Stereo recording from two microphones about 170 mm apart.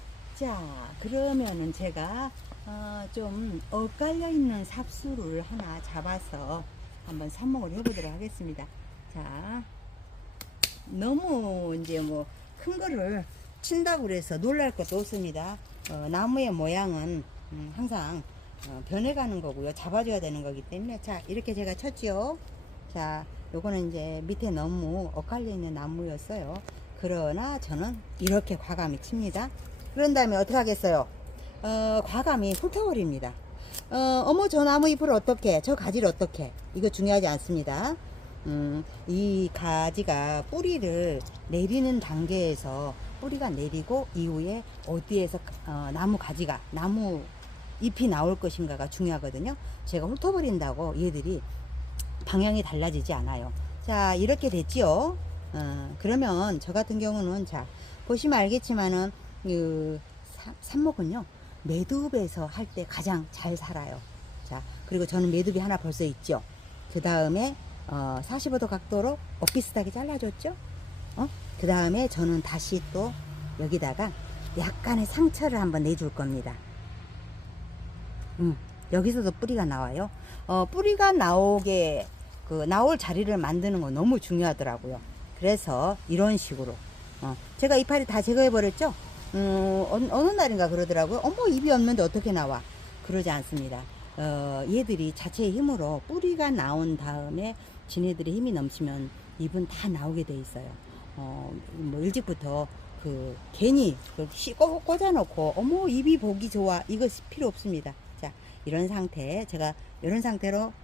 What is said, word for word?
자, 그러면은 제가 어, 좀 엇갈려 있는 삽수를 하나 잡아서 한번 삽목을 해보도록 하겠습니다. 자, 너무 이제 뭐 큰 거를 친다고 그래서 놀랄 것도 없습니다. 어, 나무의 모양은 음, 항상 어, 변해가는 거고요. 잡아줘야 되는 거기 때문에. 자, 이렇게 제가 쳤죠. 자, 요거는 이제 밑에 너무 엇갈려 있는 나무였어요. 그러나 저는 이렇게 과감히 칩니다. 그런 다음에 어떻게 하겠어요? 어, 과감히 훑어버립니다. 어, 어머, 저 나무 잎을 어떻게, 저 가지를 어떻게, 이거 중요하지 않습니다. 음, 이 가지가 뿌리를 내리는 단계에서 뿌리가 내리고 이후에 어디에서 어, 나무 가지가, 나무 잎이 나올 것인가가 중요하거든요. 제가 훑어버린다고 얘들이 방향이 달라지지 않아요. 자, 이렇게 됐지요. 어, 그러면 저 같은 경우는, 자, 보시면 알겠지만은 그 삽목은요, 매듭에서 할 때 가장 잘 살아요. 자, 그리고 저는 매듭이 하나 벌써 있죠. 그 다음에 어, 사십오 도 각도로 엇비슷하게 잘라줬죠. 어? 그 다음에 저는 다시 또 여기다가 약간의 상처를 한번 내줄 겁니다. 음, 여기서도 뿌리가 나와요. 어, 뿌리가 나오게, 그, 나올 자리를 만드는 거 너무 중요하더라고요. 그래서 이런 식으로. 어, 제가 이파리 다 제거해버렸죠? 음, 어느, 어느 날인가 그러더라고요. 어머, 잎이 없는데 어떻게 나와? 그러지 않습니다. 어, 얘들이 자체의 힘으로 뿌리가 나온 다음에 지네들의 힘이 넘치면 잎은 다 나오게 돼 있어요. 어, 뭐 일찍부터 그 괜히 꽂아, 꽂아놓고 어머 잎이 보기 좋아, 이거 필요 없습니다. 자, 이런 상태, 제가 이런 상태로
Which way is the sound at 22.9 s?
30° left (ahead or behind).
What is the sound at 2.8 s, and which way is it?
Speech, 25° left (ahead or behind).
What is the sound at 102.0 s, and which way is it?
Speech, 40° left (ahead or behind).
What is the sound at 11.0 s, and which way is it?
Speech, 50° left (ahead or behind).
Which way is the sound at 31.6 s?
35° left (ahead or behind).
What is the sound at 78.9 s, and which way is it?
Speech, 10° left (ahead or behind).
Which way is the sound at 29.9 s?
25° left (ahead or behind).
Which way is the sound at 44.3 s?
25° left (ahead or behind).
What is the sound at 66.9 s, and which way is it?
Speech, 25° left (ahead or behind).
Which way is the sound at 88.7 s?
15° left (ahead or behind).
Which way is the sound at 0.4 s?
35° left (ahead or behind).